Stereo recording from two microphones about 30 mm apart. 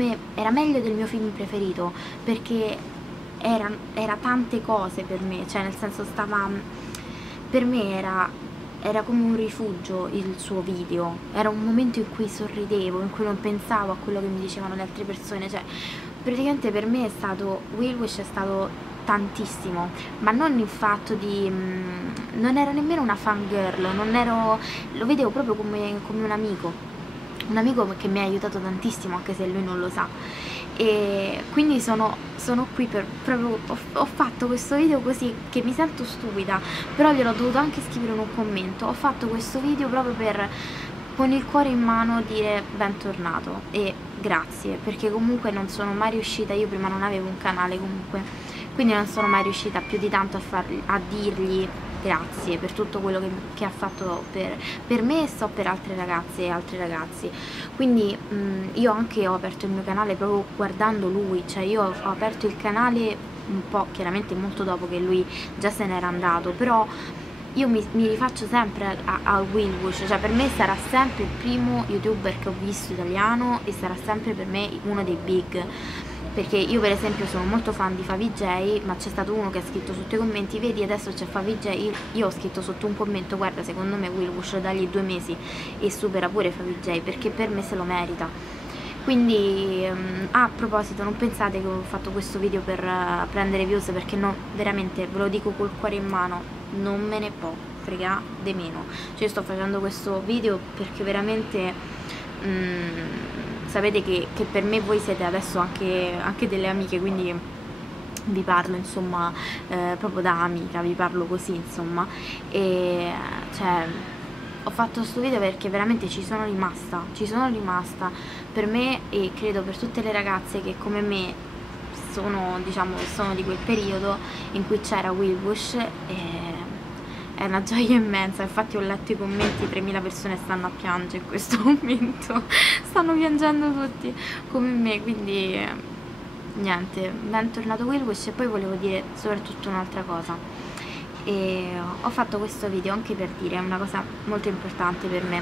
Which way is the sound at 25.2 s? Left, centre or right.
Centre.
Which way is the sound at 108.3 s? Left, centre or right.
Centre.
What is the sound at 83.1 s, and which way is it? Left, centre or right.
Speech, centre.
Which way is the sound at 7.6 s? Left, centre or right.
Centre.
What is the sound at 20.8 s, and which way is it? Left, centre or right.
Speech, centre.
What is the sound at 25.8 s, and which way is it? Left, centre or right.
Speech, centre.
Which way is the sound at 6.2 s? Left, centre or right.
Centre.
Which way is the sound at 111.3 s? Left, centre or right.
Centre.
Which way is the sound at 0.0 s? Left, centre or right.
Centre.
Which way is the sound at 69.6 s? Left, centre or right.
Centre.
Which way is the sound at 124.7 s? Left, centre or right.
Centre.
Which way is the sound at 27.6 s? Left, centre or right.
Centre.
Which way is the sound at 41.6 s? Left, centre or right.
Centre.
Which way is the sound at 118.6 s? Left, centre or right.
Centre.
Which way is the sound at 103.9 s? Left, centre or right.
Centre.